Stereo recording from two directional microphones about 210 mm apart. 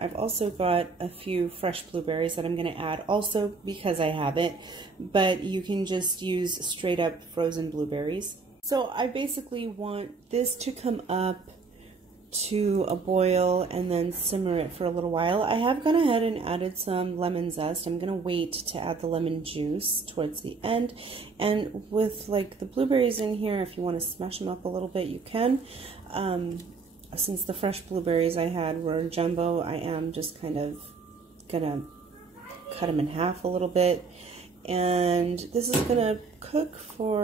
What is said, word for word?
I've also got a few fresh blueberries that I'm going to add also because I have it, but you can just use straight up frozen blueberries. So I basically want this to come up to a boil and then simmer it for a little while. I have gone ahead and added some lemon zest. I'm going to wait to add the lemon juice towards the end. And with like the blueberries in here, if you want to smash them up a little bit, you can. Um, since the fresh blueberries I had were jumbo, I am just kind of gonna cut them in half a little bit. And this is gonna cook for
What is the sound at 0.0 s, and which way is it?
Speech, 30° right (ahead or behind).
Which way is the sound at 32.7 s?
30° right (ahead or behind).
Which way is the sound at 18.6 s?
25° right (ahead or behind).